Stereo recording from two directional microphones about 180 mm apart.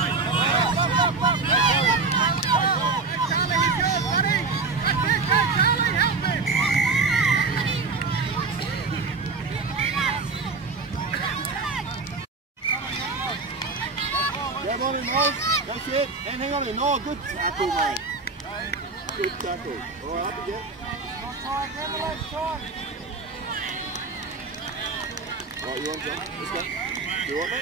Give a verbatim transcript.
Grab on him, Miles. That's it. And hang on him. Oh, good tackle, mate. Good tackle. All right, up again. Right, you on, John? Let's go. Do you want, mate?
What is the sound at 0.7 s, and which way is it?
Vehicle, 25° right (ahead or behind).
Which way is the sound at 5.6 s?
65° left (ahead or behind).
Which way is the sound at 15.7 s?
35° right (ahead or behind).